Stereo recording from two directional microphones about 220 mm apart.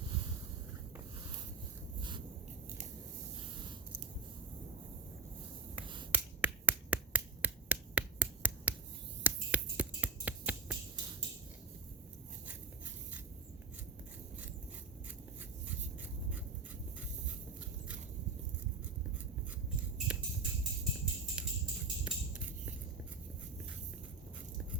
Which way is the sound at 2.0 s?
20° right (ahead or behind).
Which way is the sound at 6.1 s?
5° right (ahead or behind).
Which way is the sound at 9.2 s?
5° right (ahead or behind).